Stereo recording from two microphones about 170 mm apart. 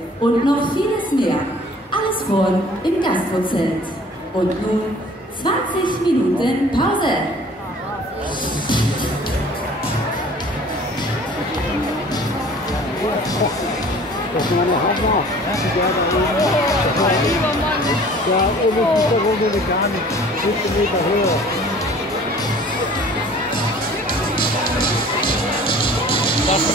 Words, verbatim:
Und noch vieles mehr. Alles vorn im Gastrozelt. Und nun zwanzig Minuten Pause. Das ist meine Hammer. Oh, lieber Mann. Ja, oben ist der Runde gar nicht. fünfzehn Meter höher.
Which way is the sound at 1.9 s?
30° left (ahead or behind).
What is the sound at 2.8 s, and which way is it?
A woman's voice, 30° left (ahead or behind).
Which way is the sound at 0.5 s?
25° left (ahead or behind).